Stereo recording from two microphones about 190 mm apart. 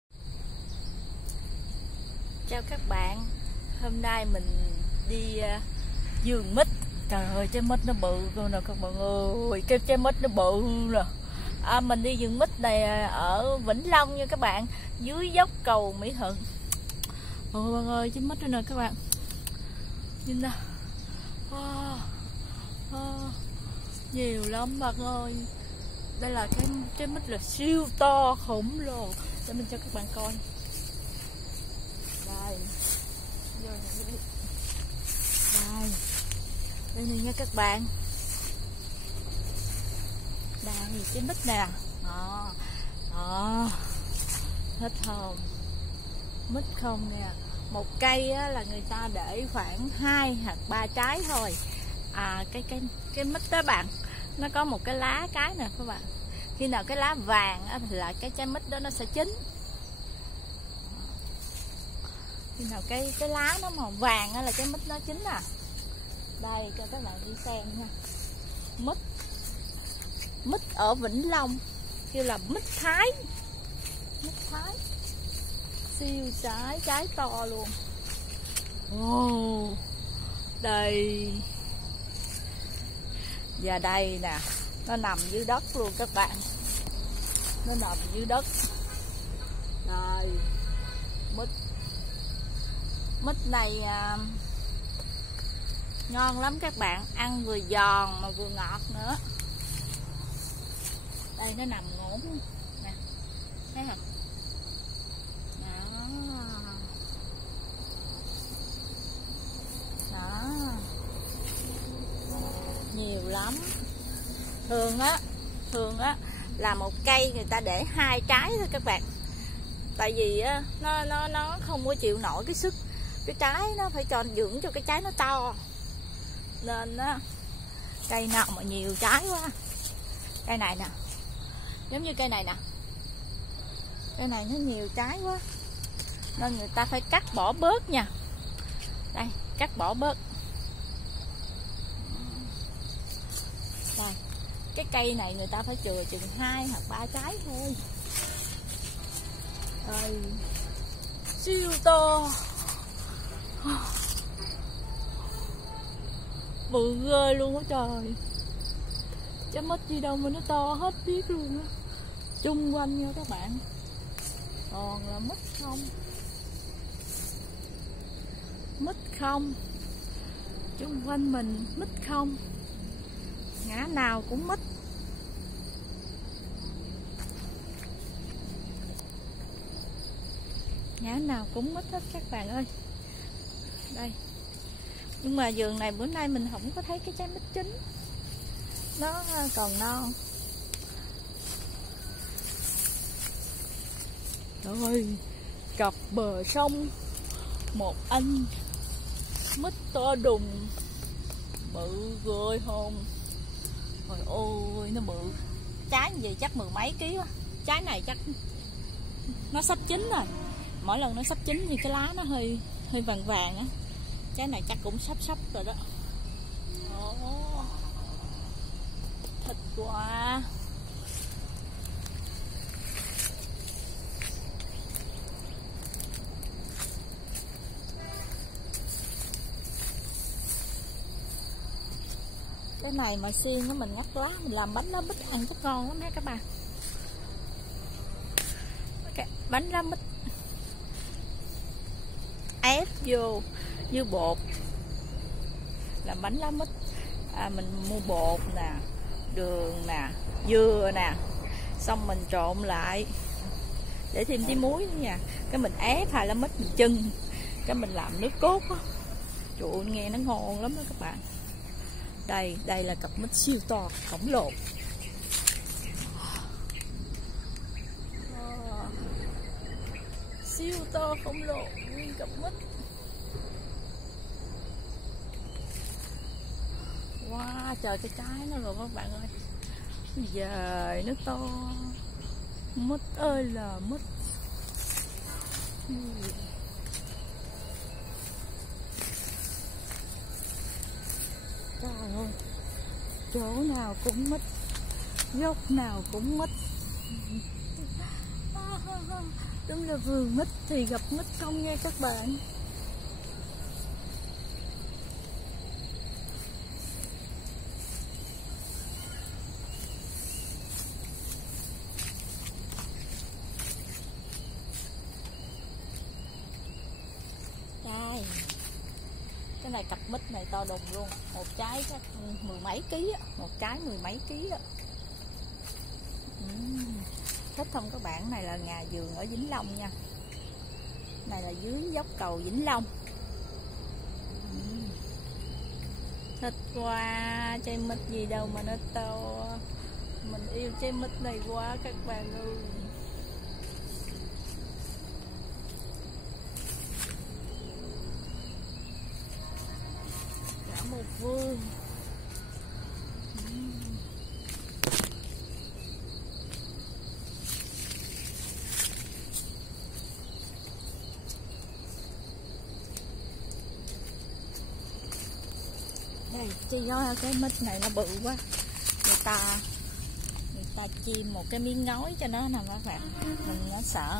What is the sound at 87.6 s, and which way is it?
Speech, 15° left (ahead or behind).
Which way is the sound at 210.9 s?
25° right (ahead or behind).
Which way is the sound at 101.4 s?
30° left (ahead or behind).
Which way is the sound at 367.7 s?
Centre (ahead or behind).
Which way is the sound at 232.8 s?
25° left (ahead or behind).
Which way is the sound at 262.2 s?
10° left (ahead or behind).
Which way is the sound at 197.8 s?
35° right (ahead or behind).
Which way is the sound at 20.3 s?
Centre (ahead or behind).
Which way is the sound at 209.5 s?
30° right (ahead or behind).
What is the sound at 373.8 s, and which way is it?
Speech, 15° left (ahead or behind).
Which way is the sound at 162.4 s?
20° left (ahead or behind).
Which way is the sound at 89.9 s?
20° left (ahead or behind).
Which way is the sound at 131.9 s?
25° left (ahead or behind).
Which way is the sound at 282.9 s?
5° left (ahead or behind).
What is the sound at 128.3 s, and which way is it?
Speech, 5° left (ahead or behind).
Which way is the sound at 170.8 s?
10° left (ahead or behind).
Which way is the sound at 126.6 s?
10° left (ahead or behind).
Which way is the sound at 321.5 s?
25° left (ahead or behind).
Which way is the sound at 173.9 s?
10° left (ahead or behind).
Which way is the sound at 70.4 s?
20° left (ahead or behind).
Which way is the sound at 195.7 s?
5° right (ahead or behind).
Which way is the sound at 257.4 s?
Centre (ahead or behind).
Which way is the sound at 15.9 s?
10° right (ahead or behind).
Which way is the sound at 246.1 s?
5° left (ahead or behind).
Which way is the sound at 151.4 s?
15° left (ahead or behind).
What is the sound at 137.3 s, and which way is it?
Speech, 5° left (ahead or behind).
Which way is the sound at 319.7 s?
25° left (ahead or behind).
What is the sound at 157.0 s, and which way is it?
Speech, 5° left (ahead or behind).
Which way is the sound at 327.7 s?
15° left (ahead or behind).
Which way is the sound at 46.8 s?
25° left (ahead or behind).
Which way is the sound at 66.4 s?
25° left (ahead or behind).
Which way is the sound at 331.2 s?
15° left (ahead or behind).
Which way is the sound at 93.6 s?
25° left (ahead or behind).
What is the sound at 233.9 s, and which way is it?
Speech, 25° left (ahead or behind).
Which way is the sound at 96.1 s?
20° left (ahead or behind).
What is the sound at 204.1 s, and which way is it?
Speech, 20° right (ahead or behind).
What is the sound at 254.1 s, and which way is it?
Speech, 5° left (ahead or behind).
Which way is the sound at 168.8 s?
10° left (ahead or behind).